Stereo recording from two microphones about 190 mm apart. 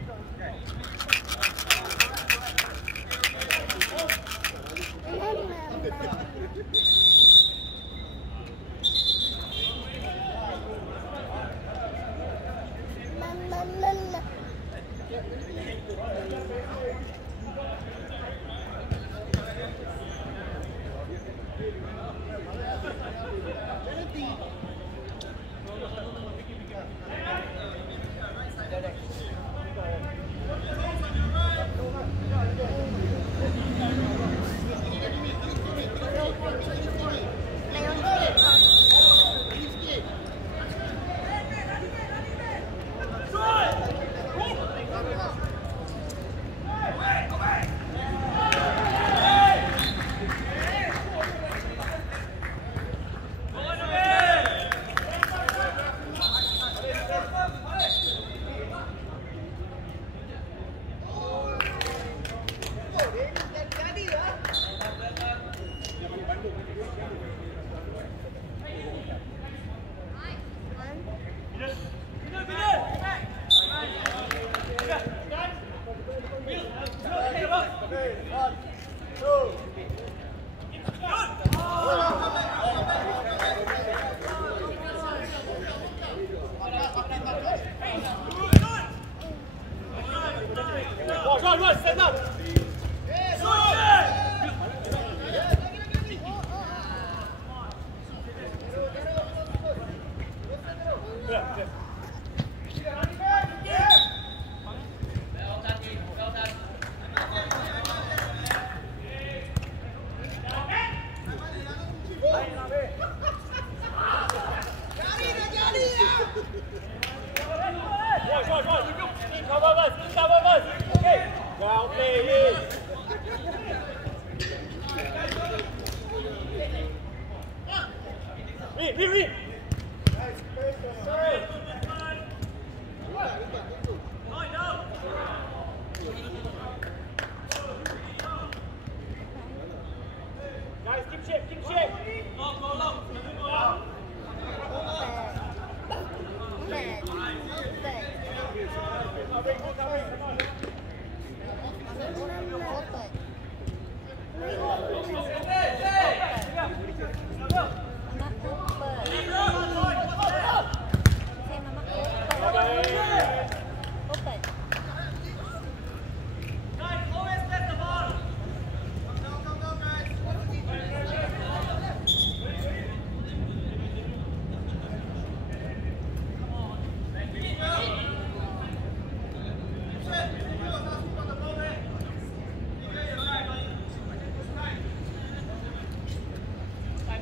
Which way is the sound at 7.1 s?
45° left (ahead or behind).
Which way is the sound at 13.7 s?
15° left (ahead or behind).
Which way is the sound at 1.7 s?
5° left (ahead or behind).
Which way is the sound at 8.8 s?
65° left (ahead or behind).